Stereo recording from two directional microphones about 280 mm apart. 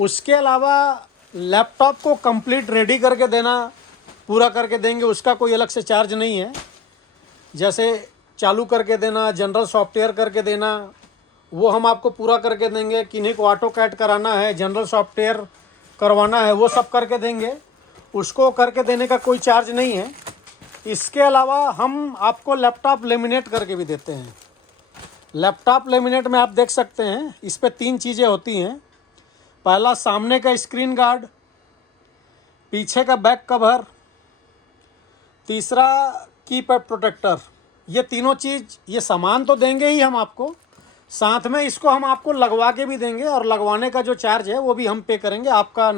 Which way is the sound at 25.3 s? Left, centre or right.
Centre.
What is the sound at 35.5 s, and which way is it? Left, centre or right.
Speech, centre.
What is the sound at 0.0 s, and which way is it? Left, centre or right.
Speech, centre.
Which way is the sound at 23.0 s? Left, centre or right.
Centre.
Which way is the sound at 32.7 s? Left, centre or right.
Centre.